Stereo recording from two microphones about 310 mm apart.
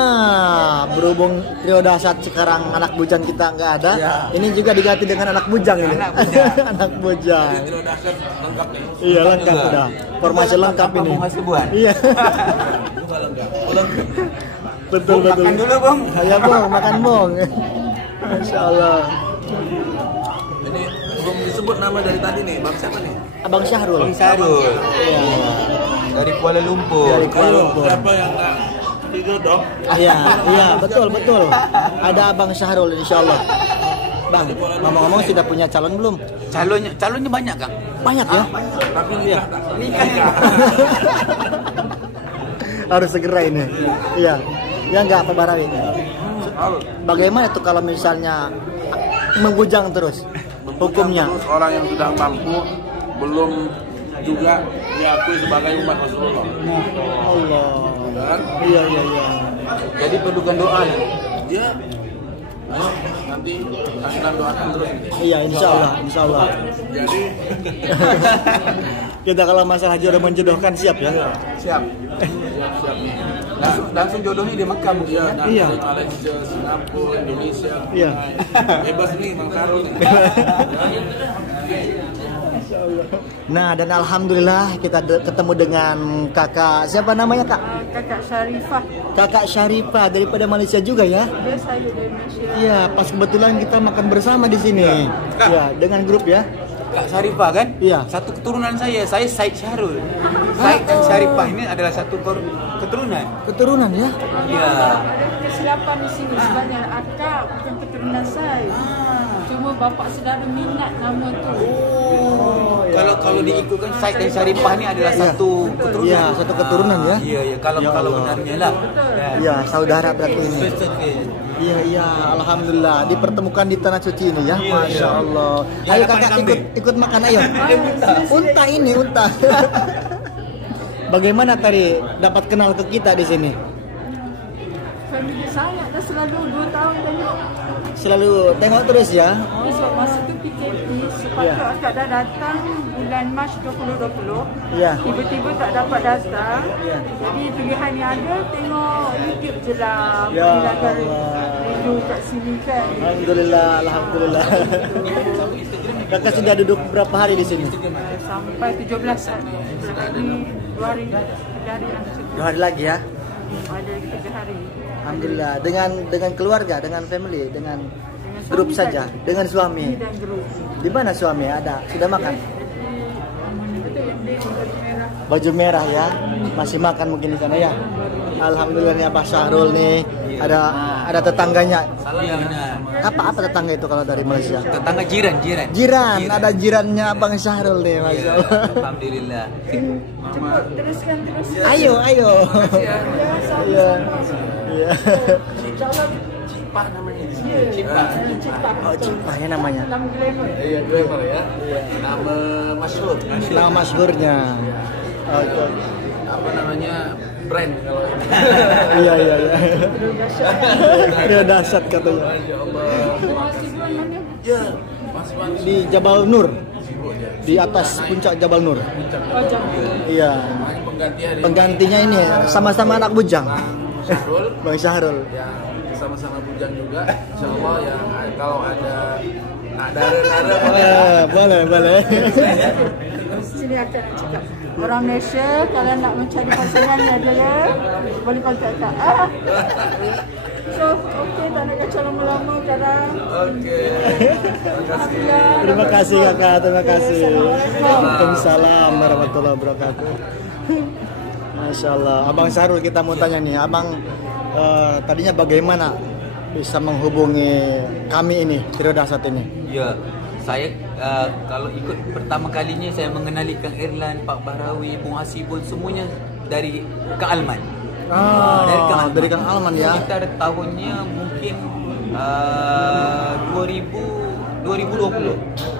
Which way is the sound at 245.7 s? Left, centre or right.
Centre.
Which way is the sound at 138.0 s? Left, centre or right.
Left.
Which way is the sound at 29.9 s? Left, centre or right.
Centre.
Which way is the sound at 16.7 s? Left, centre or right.
Centre.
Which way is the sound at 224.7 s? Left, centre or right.
Centre.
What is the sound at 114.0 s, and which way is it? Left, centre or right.
Speech, centre.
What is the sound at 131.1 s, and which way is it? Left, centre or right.
A man's voice, centre.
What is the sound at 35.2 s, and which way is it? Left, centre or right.
Speech, centre.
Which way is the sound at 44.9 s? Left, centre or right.
Centre.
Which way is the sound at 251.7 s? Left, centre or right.
Centre.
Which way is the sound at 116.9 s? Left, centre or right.
Centre.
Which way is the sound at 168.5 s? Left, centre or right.
Centre.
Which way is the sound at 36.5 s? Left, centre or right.
Centre.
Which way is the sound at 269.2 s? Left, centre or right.
Centre.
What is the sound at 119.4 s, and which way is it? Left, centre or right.
A man's voice, centre.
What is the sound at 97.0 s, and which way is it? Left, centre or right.
Speech, centre.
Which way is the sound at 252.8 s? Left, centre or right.
Centre.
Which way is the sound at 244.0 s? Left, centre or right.
Left.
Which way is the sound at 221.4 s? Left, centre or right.
Centre.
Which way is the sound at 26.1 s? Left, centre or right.
Centre.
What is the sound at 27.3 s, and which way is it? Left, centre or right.
A man's voice, right.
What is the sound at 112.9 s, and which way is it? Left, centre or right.
Speech, left.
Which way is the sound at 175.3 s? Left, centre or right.
Centre.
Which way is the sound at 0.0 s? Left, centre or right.
Centre.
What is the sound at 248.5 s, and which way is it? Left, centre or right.
Speech, left.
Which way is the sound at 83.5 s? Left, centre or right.
Centre.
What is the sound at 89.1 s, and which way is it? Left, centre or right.
Speech, centre.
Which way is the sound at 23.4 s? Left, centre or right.
Centre.